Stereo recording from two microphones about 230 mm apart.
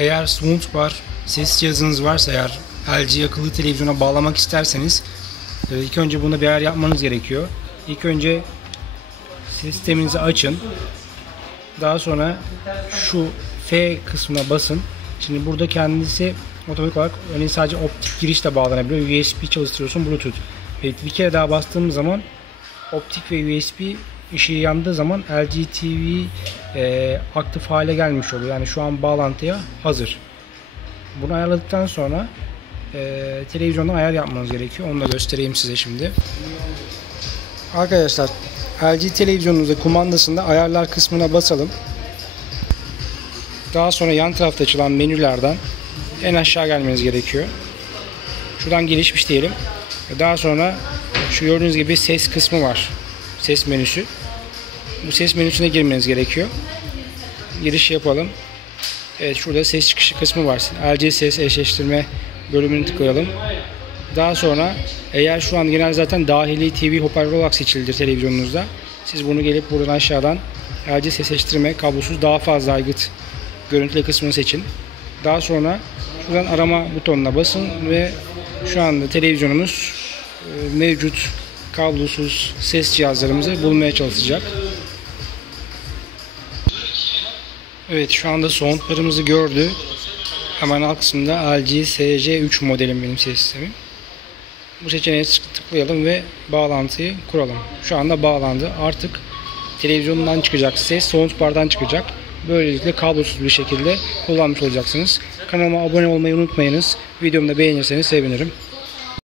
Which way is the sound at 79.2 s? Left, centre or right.
Centre.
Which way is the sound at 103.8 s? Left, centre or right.
Left.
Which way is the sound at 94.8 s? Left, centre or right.
Centre.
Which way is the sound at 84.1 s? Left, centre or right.
Centre.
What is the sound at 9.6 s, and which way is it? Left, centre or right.
Speech, centre.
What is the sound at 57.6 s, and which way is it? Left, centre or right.
Speech, centre.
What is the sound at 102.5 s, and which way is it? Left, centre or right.
Speech, centre.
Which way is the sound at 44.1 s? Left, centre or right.
Centre.